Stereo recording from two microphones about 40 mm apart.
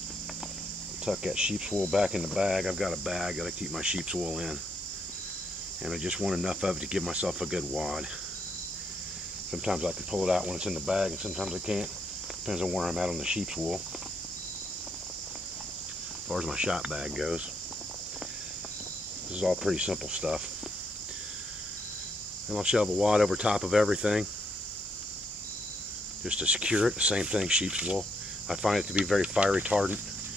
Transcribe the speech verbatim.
Tuck that sheep's wool back in the bag. I've got a bag that I keep my sheep's wool in. And I just want enough of it to give myself a good wad. Sometimes I can pull it out when it's in the bag, and sometimes I can't. Depends on where I'm at on the sheep's wool. As far as my shop bag goes, this is all pretty simple stuff. And I'll shove a wad over top of everything just to secure it. The same thing, sheep's wool. I find it to be very fire retardant.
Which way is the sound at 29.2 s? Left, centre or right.
Right.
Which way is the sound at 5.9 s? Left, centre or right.
Right.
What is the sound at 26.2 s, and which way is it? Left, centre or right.
Speech, right.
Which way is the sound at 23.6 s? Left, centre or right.
Centre.